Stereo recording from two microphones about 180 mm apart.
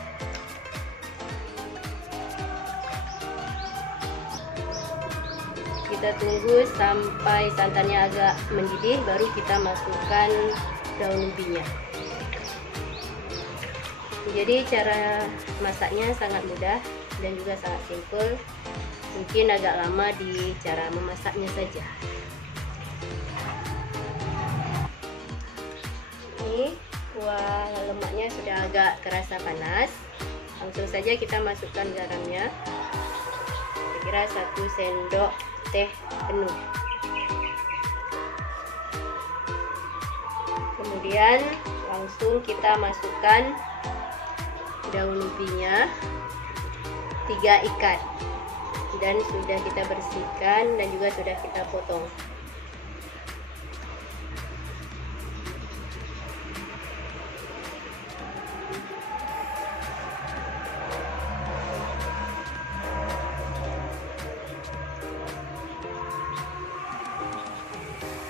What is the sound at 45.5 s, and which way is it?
Music, 55° left (ahead or behind).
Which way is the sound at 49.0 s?
50° left (ahead or behind).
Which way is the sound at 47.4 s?
50° left (ahead or behind).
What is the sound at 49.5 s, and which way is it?
Speech, centre (ahead or behind).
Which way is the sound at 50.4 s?
50° left (ahead or behind).